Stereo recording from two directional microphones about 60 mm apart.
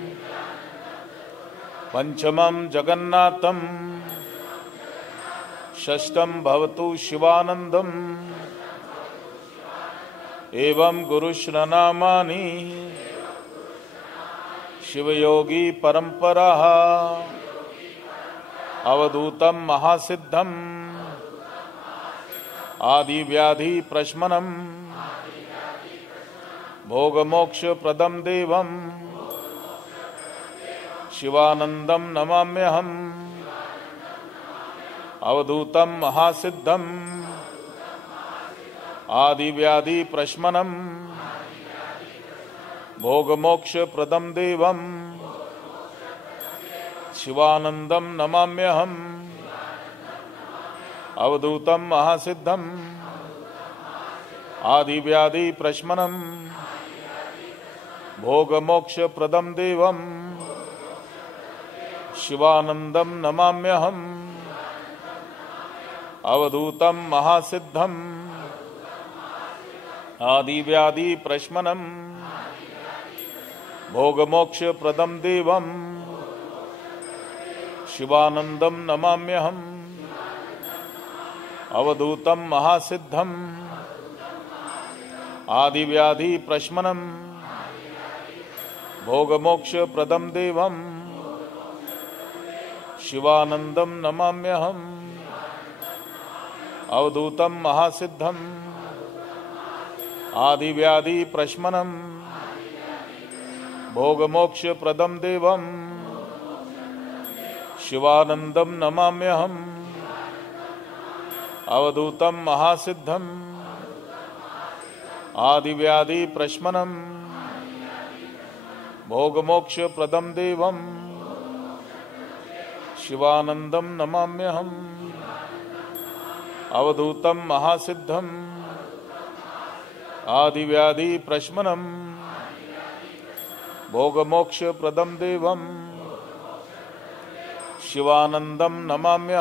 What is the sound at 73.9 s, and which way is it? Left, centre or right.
Mantra, right.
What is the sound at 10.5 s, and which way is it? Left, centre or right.
Mantra, right.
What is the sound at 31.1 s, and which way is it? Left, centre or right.
Mantra, right.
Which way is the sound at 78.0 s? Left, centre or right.
Right.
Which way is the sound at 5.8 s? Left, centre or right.
Right.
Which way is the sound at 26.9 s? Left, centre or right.
Right.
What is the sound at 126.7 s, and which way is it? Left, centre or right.
Mantra, right.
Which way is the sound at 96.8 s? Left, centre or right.
Right.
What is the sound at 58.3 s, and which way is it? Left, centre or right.
Mantra, right.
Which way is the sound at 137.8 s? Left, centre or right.
Right.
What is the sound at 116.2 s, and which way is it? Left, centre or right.
Mantra, right.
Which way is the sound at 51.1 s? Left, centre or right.
Right.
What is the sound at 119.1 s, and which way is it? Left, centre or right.
Mantra, right.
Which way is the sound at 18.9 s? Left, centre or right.
Right.